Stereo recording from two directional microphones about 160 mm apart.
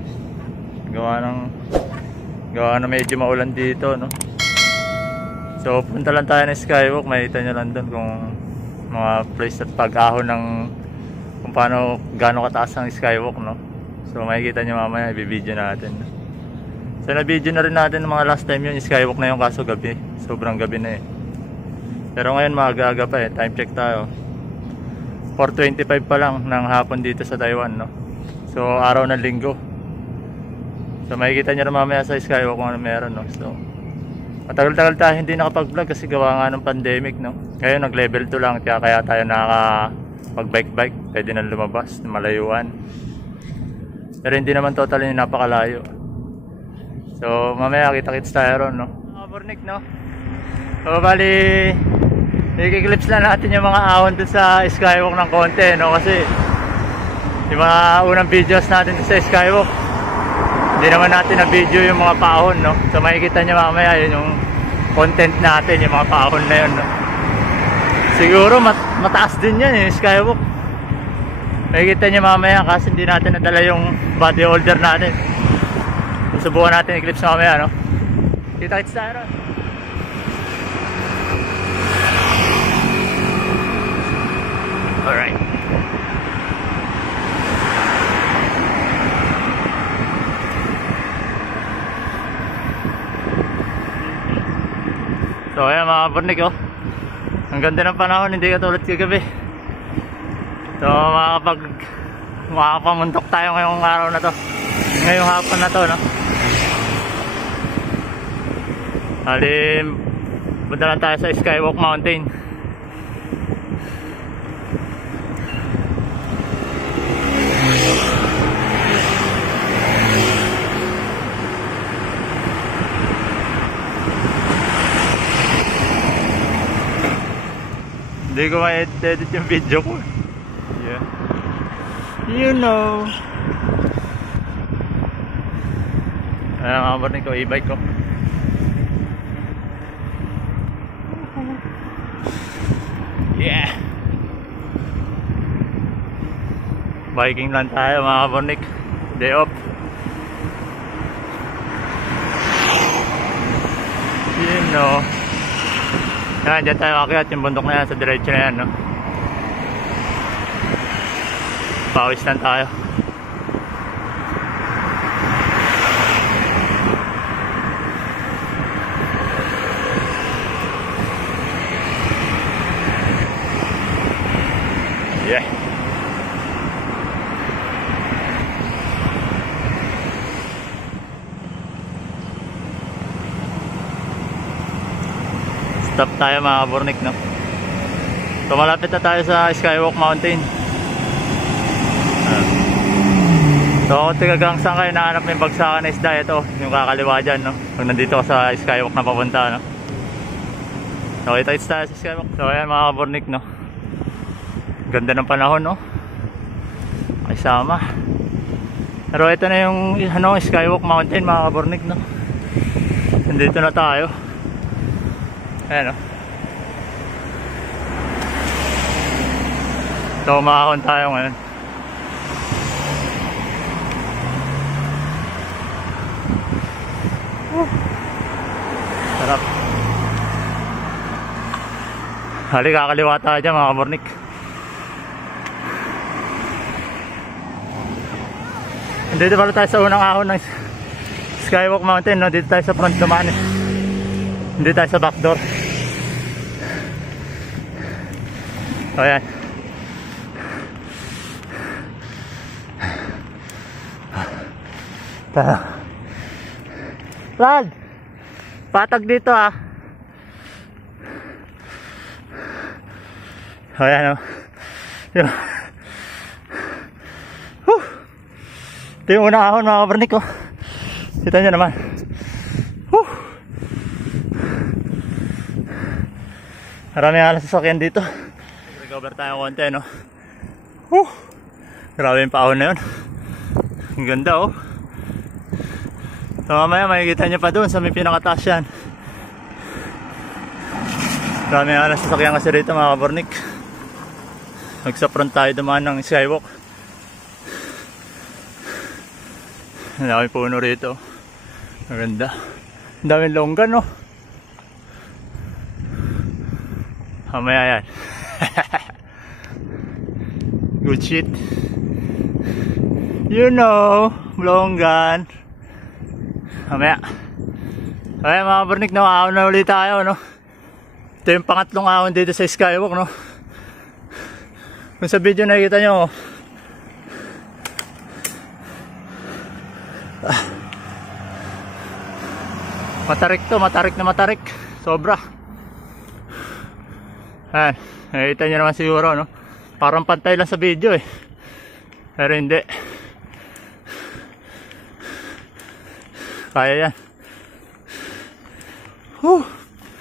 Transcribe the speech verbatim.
Gawa ng gawa na medyo maulan dito, no? So punta lang tayo ng Skywalk. Makita nyo lang doon kung mga place at pag-ahon ng kung paano, gaano kataas ang Skywalk, no? So makikita nyo mamaya, i-video natin. So na-video na rin natin mga last time yun, yung Skywalk na yung, kaso gabi. Sobrang gabi na eh. Pero ngayon maaga-aga pa eh. Time check tayo, four twenty-five pa lang ng hapon dito sa Taiwan, no? So araw ng linggo. So makikita nyo na mamaya sa Skywalk kung ano meron, no? So matagal-tagal tayo hindi nakapag-vlog kasi gawa nga ng pandemic, no? Ngayon nag level two lang, kaya, kaya tayo nakapag-bike-bike. Pwede na lumabas, malayuan. Pero hindi naman totally napakalayo. So mamaya kita-kits tayo ron, no? Kaburnik, no? So bali i-clips lang natin yung mga ahon dun sa Skywalk ng konti, no? Kasi yung mga unang videos natin sa Skywalk, hindi naman natin na-video yung mga paahon, no? So makikita nyo mamaya yun yung content natin, yung mga paahon na yun, no? Siguro mat mataas din yan yung Skywalk. Makikita nyo mamaya kasi hindi natin nadala yung body holder natin. Subukan natin i-clips mamaya, no? Kita-kits tayo ron. Alright. So ayan mga kaburnik, oh. Ang ganda ng panahon, hindi katulad kagabi. So makakapag makakapamuntok tayo ngayong araw na to, ngayong hapon na to, no? Halim punta lang tayo sa Skywalk Mountain. Hindi ko ma-edit yung video ko. Yeah. You know. Ayan ang kabarnik ko, e-bike ko. Yeah. Biking lang tayo mga kabarnik. Day off. You know. Yan, dyan tayo akyat yung bundok na yan, sa diretso na yan, no? Pawis lang tayo. Yeah. Stop tayo mga kaburnik, no? So malapit na tayo sa Skywalk Mountain. So kung tigagang saan kayo nahanap ng bagsakan na isda, ito yung kakaliwa dyan, no? Kung nandito sa Skywalk na papunta, no? So ito it's tayo sa Skywalk. So ayan mga kaburnik, no? Ganda ng panahon, no? Ay sama. Pero ito na yung ano, Skywalk Mountain mga kaburnik, no? Nandito na tayo. Ayan, no? So umakakon tayo ngayon. Sarap. Hali, kakaliwa tayo dyan mga kaburnik. Dito pala tayo sa unang ahon ng Skywalk Mountain, no? Dito tayo sa front naman, eh. Dito tayo sa back door. O yan. Brad, patag dito ah. O yan, o. Yung Whew. Ito yung unang ahon mga kabarnik ko. Kita nyo naman. Whew. Maraming alas sasakyan dito. Recover tayo konti, no? Whew. Grabe yung paahon na yun. Ang ganda, oh. So mamaya makikita nyo pa doon sa may pinakataas yan. Maraming alas sasakyan kasi rito mga kabarnik. Magsapron tayo dumaan ng Skywalk. Ang daming puno rito. Maganda. Ang daming longgan, no? Mamaya yan. Good shit. You know, longgan. Mamaya. Mamaya mga kabarnik, no? Ahon na ulit tayo, no? Ito yung pangatlong ahon dito sa Skywalk, no? Kung sa video nakikita nyo, ah, matarik to, matarik na matarik. Sobra. Ayan, nakikita nyo naman siguro, no? Parang pantay lang sa video, eh. Pero hindi. Kaya yan. Whew.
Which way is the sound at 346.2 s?
5° left (ahead or behind).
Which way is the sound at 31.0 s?
Centre (ahead or behind).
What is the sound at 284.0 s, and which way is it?
Speech, 5° right (ahead or behind).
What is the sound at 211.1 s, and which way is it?
Speech, 15° right (ahead or behind).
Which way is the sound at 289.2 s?
10° right (ahead or behind).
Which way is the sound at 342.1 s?
5° left (ahead or behind).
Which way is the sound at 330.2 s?
20° left (ahead or behind).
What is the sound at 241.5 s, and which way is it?
Speech, 10° left (ahead or behind).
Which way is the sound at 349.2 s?
10° left (ahead or behind).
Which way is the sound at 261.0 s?
5° left (ahead or behind).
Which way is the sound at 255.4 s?
15° right (ahead or behind).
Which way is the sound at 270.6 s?
30° right (ahead or behind).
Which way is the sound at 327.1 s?
10° left (ahead or behind).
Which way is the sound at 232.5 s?
Centre (ahead or behind).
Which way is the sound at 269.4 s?
20° right (ahead or behind).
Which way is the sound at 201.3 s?
Centre (ahead or behind).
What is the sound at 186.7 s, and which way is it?
Speech, centre (ahead or behind).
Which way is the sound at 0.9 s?
Centre (ahead or behind).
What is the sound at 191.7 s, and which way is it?
Vehicle, 50° right (ahead or behind).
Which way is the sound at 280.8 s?
Centre (ahead or behind).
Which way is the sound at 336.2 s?
5° left (ahead or behind).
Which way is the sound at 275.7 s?
5° right (ahead or behind).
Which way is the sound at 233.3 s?
5° left (ahead or behind).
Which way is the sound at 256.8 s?
10° right (ahead or behind).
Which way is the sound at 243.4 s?
25° right (ahead or behind).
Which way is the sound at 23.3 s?
Centre (ahead or behind).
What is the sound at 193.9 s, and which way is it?
Speech, 10° right (ahead or behind).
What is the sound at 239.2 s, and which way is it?
Speech, 10° left (ahead or behind).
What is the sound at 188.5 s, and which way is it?
Speech, centre (ahead or behind).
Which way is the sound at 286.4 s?
5° right (ahead or behind).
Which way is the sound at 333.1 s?
5° left (ahead or behind).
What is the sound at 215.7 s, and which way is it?
Speech, centre (ahead or behind).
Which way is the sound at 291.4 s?
Centre (ahead or behind).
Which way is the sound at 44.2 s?
5° right (ahead or behind).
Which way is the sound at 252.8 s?
5° left (ahead or behind).